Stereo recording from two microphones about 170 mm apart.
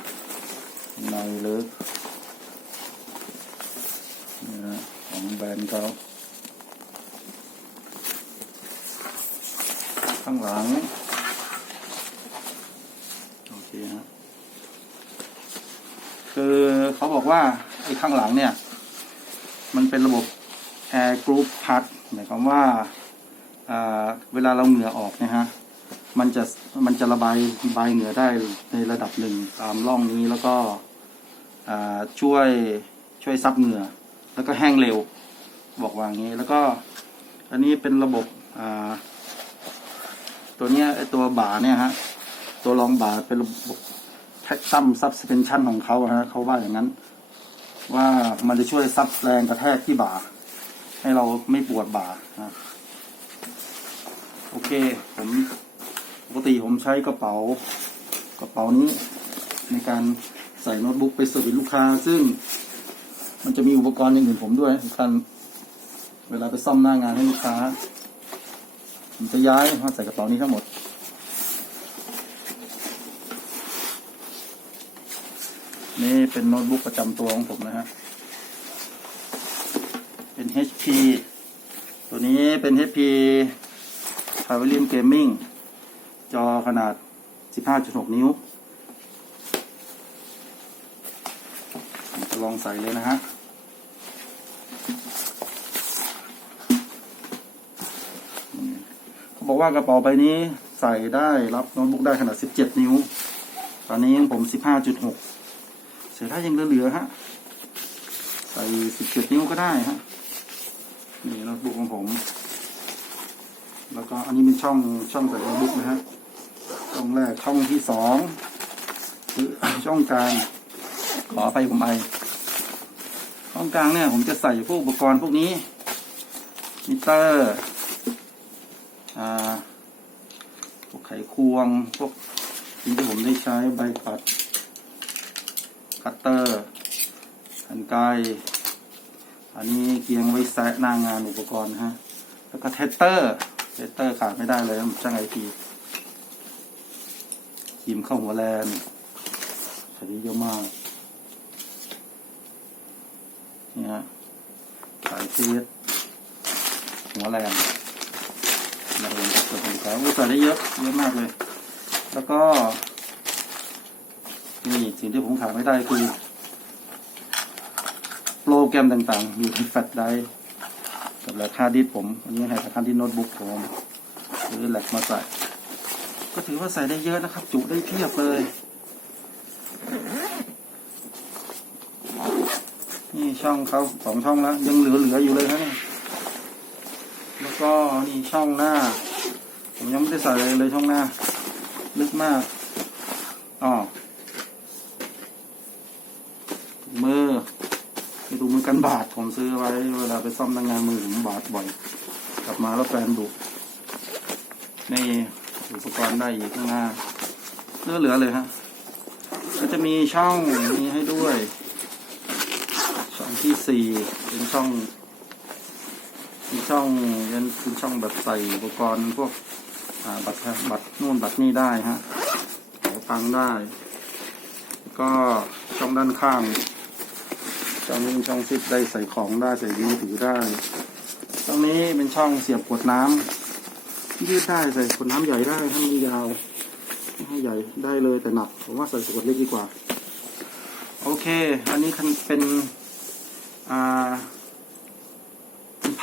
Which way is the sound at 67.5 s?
10° right (ahead or behind).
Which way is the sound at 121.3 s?
5° left (ahead or behind).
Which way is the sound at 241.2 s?
5° left (ahead or behind).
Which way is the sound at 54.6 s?
Centre (ahead or behind).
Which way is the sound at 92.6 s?
Centre (ahead or behind).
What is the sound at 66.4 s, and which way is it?
Speech, 25° right (ahead or behind).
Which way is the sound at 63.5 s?
30° right (ahead or behind).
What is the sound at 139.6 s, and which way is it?
Speech, 10° right (ahead or behind).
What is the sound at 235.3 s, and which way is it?
Speech, 20° left (ahead or behind).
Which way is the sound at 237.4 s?
30° left (ahead or behind).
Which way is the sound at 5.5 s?
10° left (ahead or behind).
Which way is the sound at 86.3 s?
10° left (ahead or behind).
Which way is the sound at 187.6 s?
Centre (ahead or behind).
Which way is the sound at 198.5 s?
Centre (ahead or behind).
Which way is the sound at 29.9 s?
10° right (ahead or behind).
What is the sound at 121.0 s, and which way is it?
Zipper, 15° left (ahead or behind).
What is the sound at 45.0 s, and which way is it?
Speech, 15° left (ahead or behind).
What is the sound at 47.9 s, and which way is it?
Speech, 10° left (ahead or behind).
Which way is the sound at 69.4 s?
20° right (ahead or behind).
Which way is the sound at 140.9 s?
15° right (ahead or behind).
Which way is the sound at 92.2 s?
Centre (ahead or behind).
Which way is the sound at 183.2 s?
Centre (ahead or behind).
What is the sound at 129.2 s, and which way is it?
Cutlery, 10° right (ahead or behind).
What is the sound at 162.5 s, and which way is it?
Crumpling, centre (ahead or behind).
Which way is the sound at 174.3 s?
Centre (ahead or behind).